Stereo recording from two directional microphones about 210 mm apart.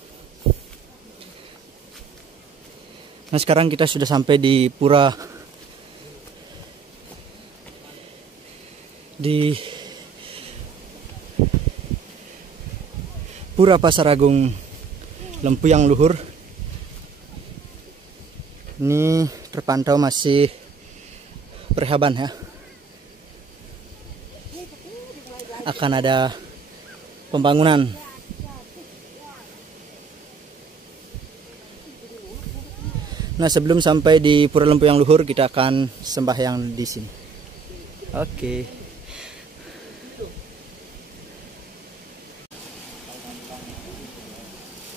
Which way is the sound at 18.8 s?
15° right (ahead or behind).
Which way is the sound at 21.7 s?
25° right (ahead or behind).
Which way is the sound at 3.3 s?
30° right (ahead or behind).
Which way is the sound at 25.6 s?
25° right (ahead or behind).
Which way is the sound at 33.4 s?
20° right (ahead or behind).